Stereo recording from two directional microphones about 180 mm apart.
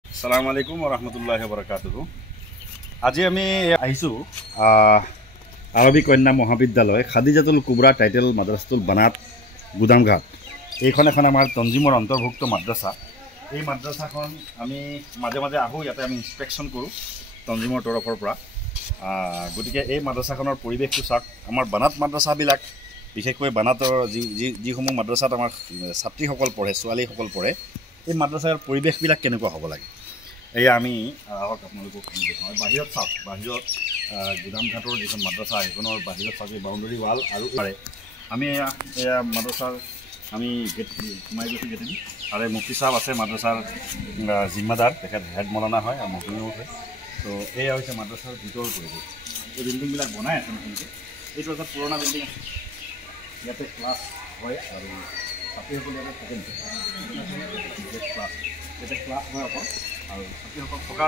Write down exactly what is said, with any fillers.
আসসালামু আলাইকুম ওয়া রাহমাতুল্লাহি ওয়া বারাকাতুহু। আজি আমি আহিছোঁ আৰবী কন্যা মহাবিদ্যালয় খাদিজাতুল কুবৰা টাইটেল মাদ্ৰাসাতুল বানাত গুদামঘাট। এইখন এখন আমাৰ তঞ্জিমৰ অন্তৰ্ভুক্ত মাদ্ৰাসা। এই মাদ্ৰাসাখন আমি মাজে মাজে আহোঁ, ইয়াতে আমি ইনস্পেকশ্যন কৰোঁ তঞ্জিমৰ তৰফৰ পৰা। গতিকে এই মাদ্ৰাসাখনৰ পৰিৱেশটো চাওক। আমাৰ বানাত মাদ্ৰাসাবিলাক বিশেষকৈ বানাতৰ যি যিসমূহ মাদ্ৰাসাত আমাৰ ছাত্ৰীসকল পঢ়ে, ছোৱালীসকল পঢ়ে, এই মাদ্ৰাসাৰ পৰিৱেশবিলাক কেনেকুৱা হ'ব লাগে এয়া আমি আহক আপোনালোকক দেখুৱাওঁ। বাহিৰত চাওক, বাহিৰত গুদামঘাটৰ যিখন মাদ্ৰাসা সেইখনৰ বাহিৰত চাওক বাউণ্ডেৰী ৱাল আৰু পাৰে আমি এয়া মাদ্ৰাসাৰ আমি গেট সোমাই গৈছোঁ গেটেদি। আৰু মুফতি চাহাব আছে মাদ্ৰাসাৰ জিম্মাদাৰ, তেখেত হেড মৌলানা হয় আৰু মহমিও হয়। তো এয়া হৈছে মাদ্ৰাসাৰ ভিতৰৰ পৰিৱেশ। এই বিল্ডিংবিলাক বনাই আছে নতুনকৈ। এইটো এটা পুৰণা বিল্ডিং আছে, ইয়াতে ক্লাছ হয় আৰু ছাত্ৰীসকল ইয়াতে থাকে ক্লাছ ইয়াতে ক্লাছ হয় অকল আৰু ছাত্ৰীসকল থকা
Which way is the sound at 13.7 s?
5° left (ahead or behind).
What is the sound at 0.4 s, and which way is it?
Speech, 5° left (ahead or behind).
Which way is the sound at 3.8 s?
15° left (ahead or behind).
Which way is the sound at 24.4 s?
40° right (ahead or behind).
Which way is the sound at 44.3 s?
10° left (ahead or behind).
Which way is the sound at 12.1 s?
10° left (ahead or behind).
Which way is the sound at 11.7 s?
30° left (ahead or behind).